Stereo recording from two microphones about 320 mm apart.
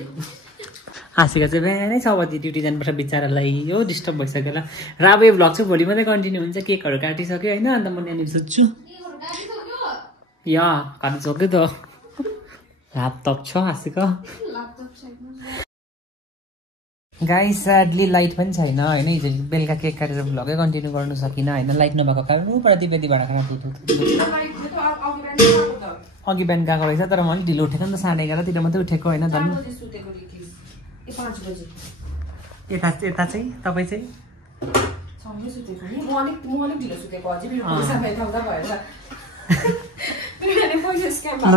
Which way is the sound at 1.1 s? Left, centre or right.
Centre.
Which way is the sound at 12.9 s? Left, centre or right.
Centre.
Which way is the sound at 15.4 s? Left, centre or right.
Centre.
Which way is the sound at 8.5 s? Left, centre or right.
Right.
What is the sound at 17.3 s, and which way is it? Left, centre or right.
A woman's voice, centre.